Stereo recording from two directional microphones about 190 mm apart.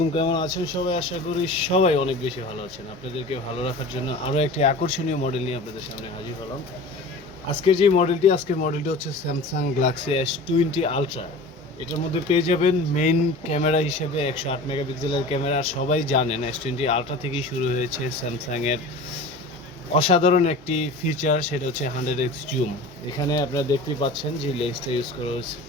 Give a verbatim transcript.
কেমন আছেন সবাই? আশা করি সবাই অনেক বেশি ভালো আছেন। আপনাদেরকে ভালো রাখার জন্য আরও একটি আকর্ষণীয় মডেল নিয়ে আপনাদের সামনে হাজির হলাম। আজকের যে মডেলটি আজকের মডেলটি হচ্ছে Samsung Galaxy S twenty ultra. এটার মধ্যে পেয়ে যাবেন মেইন ক্যামেরা হিসেবে একশো আট মেগাপিক্সেলের ক্যামেরা। সবাই জানেন এস টোয়েন্টি আলট্রা থেকেই শুরু হয়েছে স্যামসাংয়ের অসাধারণ একটি ফিচার, সেটা হচ্ছে হান্ড্রেড এক্স জুম। এখানে আপনারা দেখতেই পাচ্ছেন যে লেন্সটা ইউজ করা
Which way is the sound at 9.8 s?
30° left (ahead or behind).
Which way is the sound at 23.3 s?
20° left (ahead or behind).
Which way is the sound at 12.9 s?
40° left (ahead or behind).